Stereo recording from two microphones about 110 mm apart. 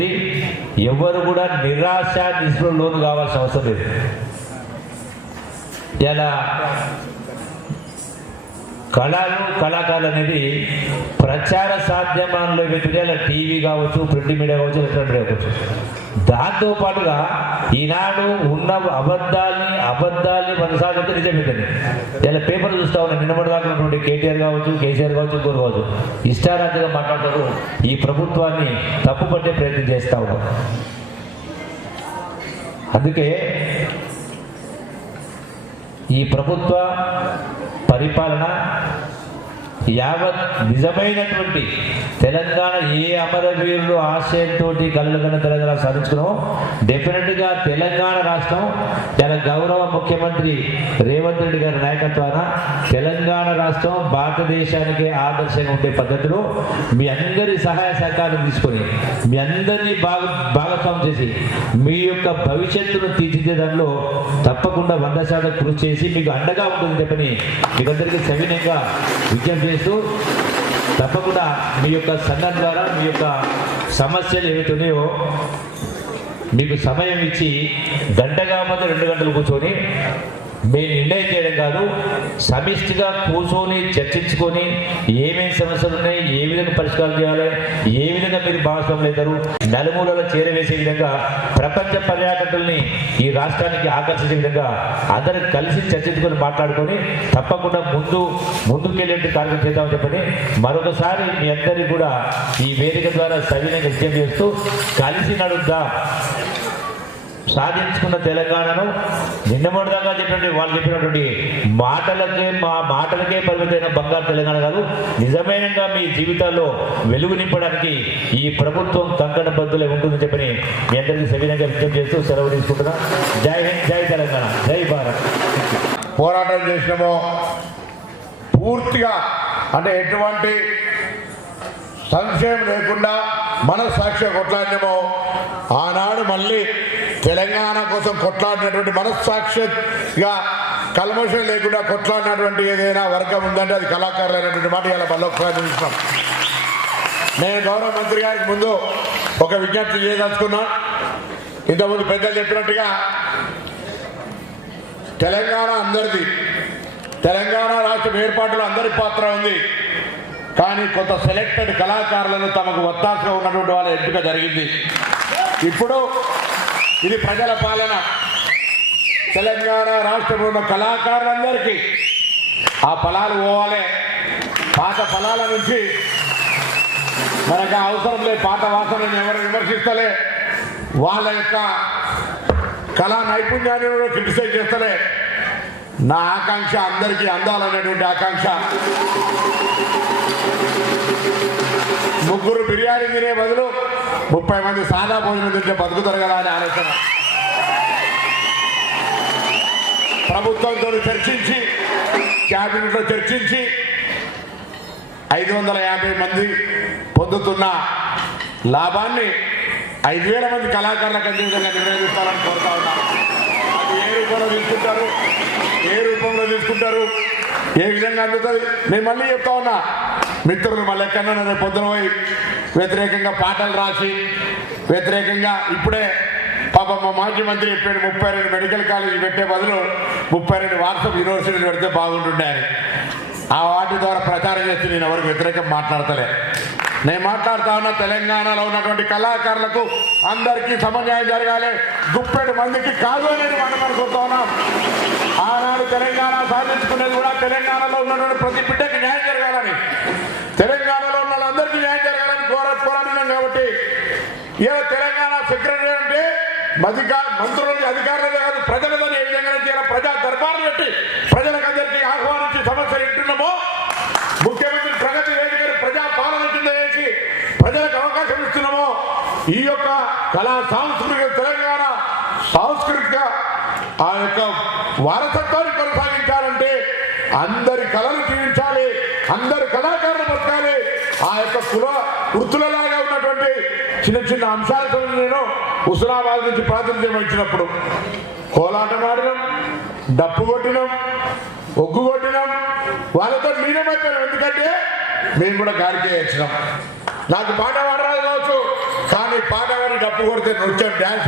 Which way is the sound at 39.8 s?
25° left (ahead or behind).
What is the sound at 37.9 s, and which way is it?
A man's voice, 25° left (ahead or behind).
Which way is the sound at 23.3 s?
25° left (ahead or behind).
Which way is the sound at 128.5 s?
20° left (ahead or behind).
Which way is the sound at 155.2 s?
25° left (ahead or behind).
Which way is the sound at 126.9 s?
25° left (ahead or behind).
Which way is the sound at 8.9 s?
25° left (ahead or behind).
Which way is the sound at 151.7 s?
20° left (ahead or behind).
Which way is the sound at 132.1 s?
20° left (ahead or behind).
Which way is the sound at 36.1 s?
20° left (ahead or behind).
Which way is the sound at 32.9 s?
25° left (ahead or behind).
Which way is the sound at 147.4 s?
25° left (ahead or behind).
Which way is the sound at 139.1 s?
20° left (ahead or behind).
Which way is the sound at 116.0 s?
25° left (ahead or behind).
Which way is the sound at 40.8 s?
25° left (ahead or behind).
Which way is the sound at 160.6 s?
20° left (ahead or behind).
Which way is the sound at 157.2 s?
20° left (ahead or behind).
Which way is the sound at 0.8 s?
25° left (ahead or behind).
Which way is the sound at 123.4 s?
25° left (ahead or behind).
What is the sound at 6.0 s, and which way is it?
A man's voice, 25° left (ahead or behind).